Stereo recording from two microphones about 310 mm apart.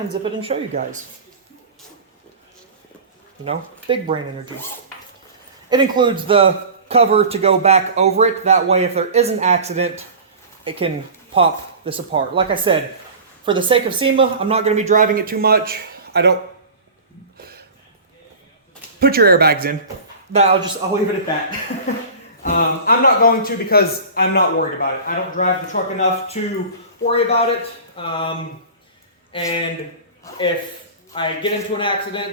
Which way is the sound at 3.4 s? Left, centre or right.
Centre.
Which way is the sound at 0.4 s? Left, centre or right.
Right.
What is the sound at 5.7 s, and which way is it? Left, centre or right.
A man's voice, centre.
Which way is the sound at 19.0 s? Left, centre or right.
Right.